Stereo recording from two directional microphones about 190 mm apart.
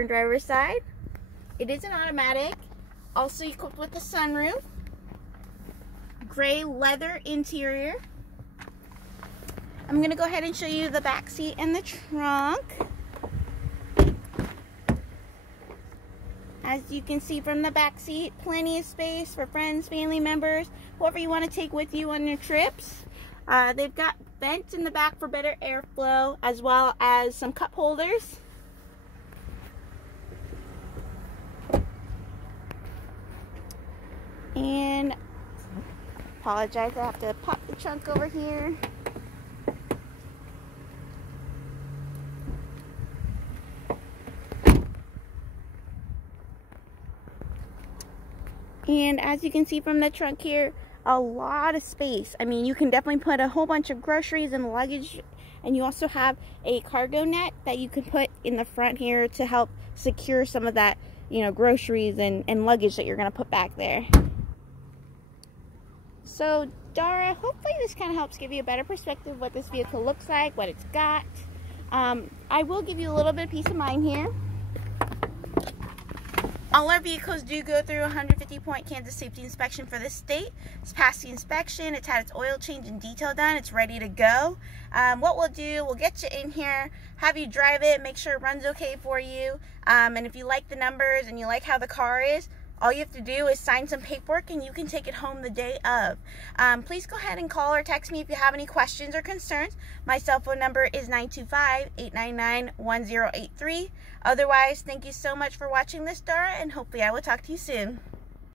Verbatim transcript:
Driver's side. It is an automatic, also equipped with a sunroof, gray leather interior. I'm going to go ahead and show you the back seat and the trunk. As you can see from the back seat, plenty of space for friends, family members, whoever you want to take with you on your trips. Uh, they've got vents in the back for better airflow, as well as some cup holders. And apologize, I have to pop the trunk over here. And as you can see from the trunk here, a lot of space. I mean, you can definitely put a whole bunch of groceries and luggage, and you also have a cargo net that you can put in the front here to help secure some of that, you know, groceries and, and luggage that you're going to put back there. So Dara, hopefully this kind of helps give you a better perspective of what this vehicle looks like, what it's got. Um, I will give you a little bit of peace of mind here. All our vehicles do go through a one hundred fifty point Kansas safety inspection for the state. It's passed the inspection, it's had its oil change and detail done, it's ready to go. Um, what we'll do, we'll get you in here, have you drive it, make sure it runs okay for you. Um, and if you like the numbers and you like how the car is, all you have to do is sign some paperwork and you can take it home the day of. Um, please go ahead and call or text me if you have any questions or concerns. My cell phone number is nine two five, eight nine nine, one zero eight three. Otherwise, thank you so much for watching this, Dara, and hopefully I will talk to you soon.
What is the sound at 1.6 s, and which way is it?
A woman's voice, 50° left (ahead or behind).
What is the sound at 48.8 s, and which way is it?
A woman's voice, 45° left (ahead or behind).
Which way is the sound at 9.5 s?
5° left (ahead or behind).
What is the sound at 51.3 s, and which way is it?
A woman's voice, 5° left (ahead or behind).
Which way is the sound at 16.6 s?
40° left (ahead or behind).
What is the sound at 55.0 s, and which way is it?
A woman's voice, 35° left (ahead or behind).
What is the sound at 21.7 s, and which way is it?
Speech, 30° left (ahead or behind).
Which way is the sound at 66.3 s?
25° left (ahead or behind).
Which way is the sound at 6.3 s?
40° left (ahead or behind).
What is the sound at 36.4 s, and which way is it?
Speech, 5° left (ahead or behind).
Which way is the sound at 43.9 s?
45° right (ahead or behind).